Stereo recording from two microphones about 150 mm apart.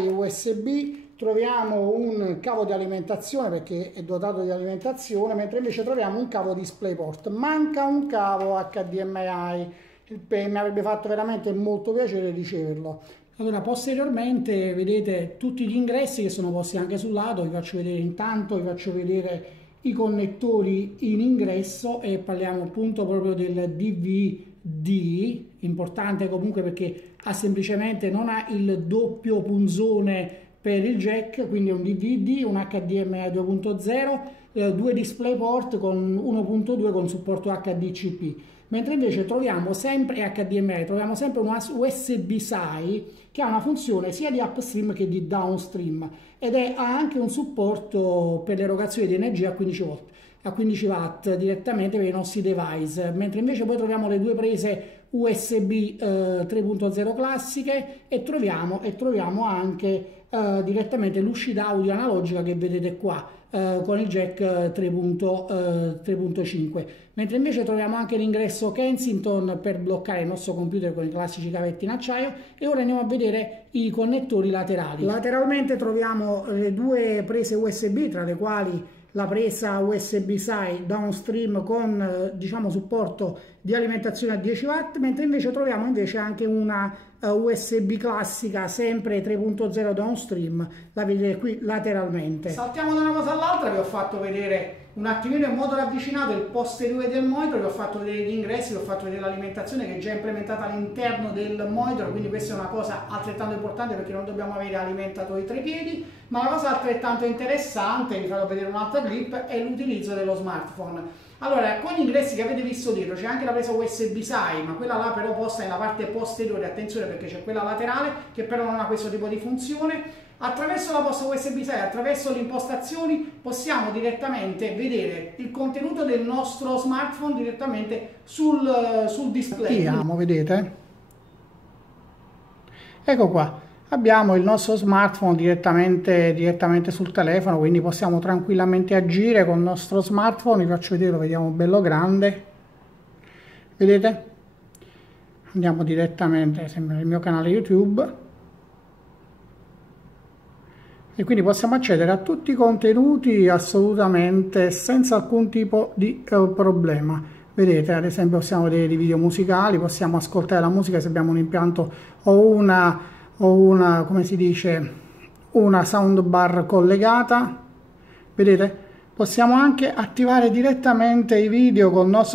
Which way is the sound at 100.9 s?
Centre (ahead or behind).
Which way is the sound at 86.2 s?
20° left (ahead or behind).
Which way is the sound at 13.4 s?
50° left (ahead or behind).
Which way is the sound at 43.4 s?
45° left (ahead or behind).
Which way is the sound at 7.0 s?
25° right (ahead or behind).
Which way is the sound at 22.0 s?
50° left (ahead or behind).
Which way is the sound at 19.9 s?
40° left (ahead or behind).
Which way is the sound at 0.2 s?
40° right (ahead or behind).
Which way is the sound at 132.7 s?
5° left (ahead or behind).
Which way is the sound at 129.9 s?
Centre (ahead or behind).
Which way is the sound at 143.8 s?
5° left (ahead or behind).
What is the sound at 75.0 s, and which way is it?
Speech, 15° left (ahead or behind).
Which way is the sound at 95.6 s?
Centre (ahead or behind).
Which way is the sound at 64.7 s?
50° left (ahead or behind).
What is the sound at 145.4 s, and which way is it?
Speech, 5° left (ahead or behind).